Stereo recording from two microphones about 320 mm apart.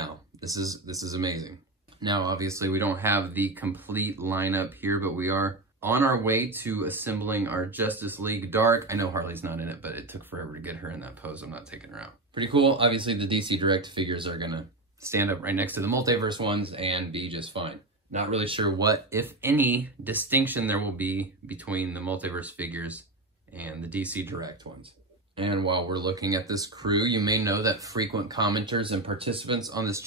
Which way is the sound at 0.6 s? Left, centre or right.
Centre.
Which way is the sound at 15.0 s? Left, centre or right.
Centre.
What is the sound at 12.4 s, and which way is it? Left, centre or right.
Speech, centre.